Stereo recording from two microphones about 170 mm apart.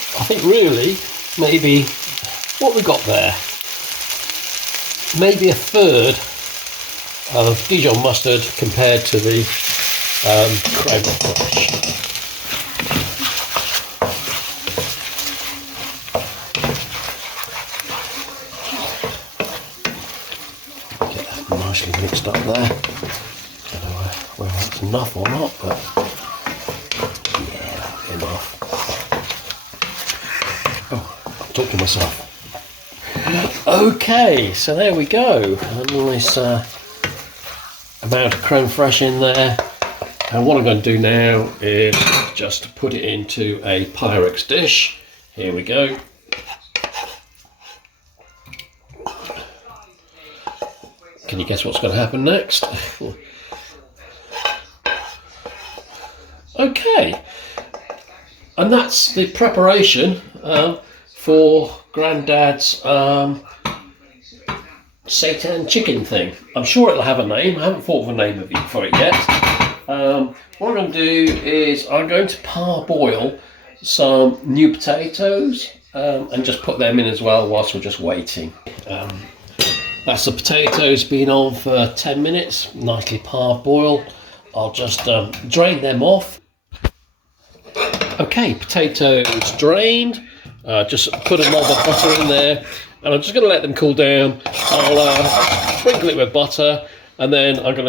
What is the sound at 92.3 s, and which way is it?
Speech, 5° right (ahead or behind).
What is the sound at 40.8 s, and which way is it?
Cutlery, 55° right (ahead or behind).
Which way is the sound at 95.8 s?
5° right (ahead or behind).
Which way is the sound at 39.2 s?
25° right (ahead or behind).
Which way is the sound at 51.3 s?
40° right (ahead or behind).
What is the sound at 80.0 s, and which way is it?
Speech, 40° right (ahead or behind).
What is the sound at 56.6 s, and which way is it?
Speech, 40° right (ahead or behind).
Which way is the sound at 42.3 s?
50° right (ahead or behind).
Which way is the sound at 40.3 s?
35° right (ahead or behind).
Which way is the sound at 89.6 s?
15° right (ahead or behind).